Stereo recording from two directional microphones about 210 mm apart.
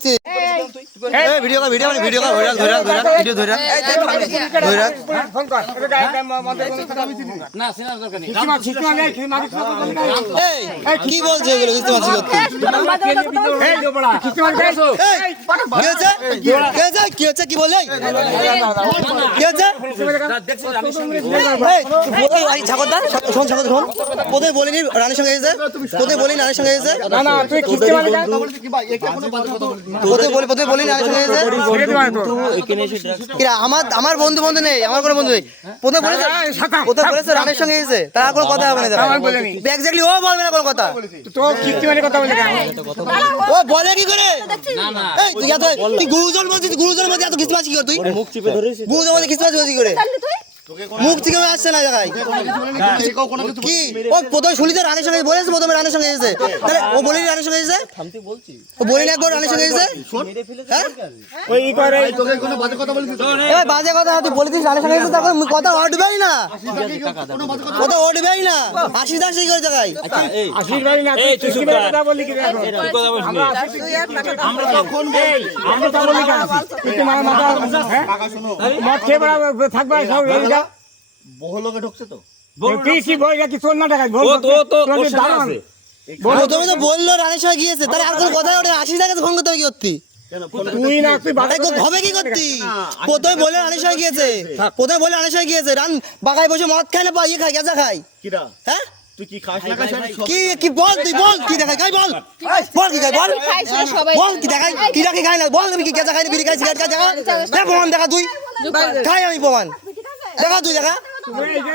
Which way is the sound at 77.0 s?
25° right (ahead or behind).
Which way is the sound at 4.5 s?
15° right (ahead or behind).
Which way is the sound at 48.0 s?
25° right (ahead or behind).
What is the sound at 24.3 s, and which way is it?
Speech, 40° right (ahead or behind).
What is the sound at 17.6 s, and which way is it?
A man's voice, 35° right (ahead or behind).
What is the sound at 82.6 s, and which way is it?
Speech, 30° right (ahead or behind).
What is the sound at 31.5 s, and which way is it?
Speech, 10° right (ahead or behind).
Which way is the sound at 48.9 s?
50° right (ahead or behind).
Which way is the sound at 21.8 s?
40° right (ahead or behind).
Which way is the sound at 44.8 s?
25° right (ahead or behind).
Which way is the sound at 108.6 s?
25° right (ahead or behind).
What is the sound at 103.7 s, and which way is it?
A man's voice, 25° right (ahead or behind).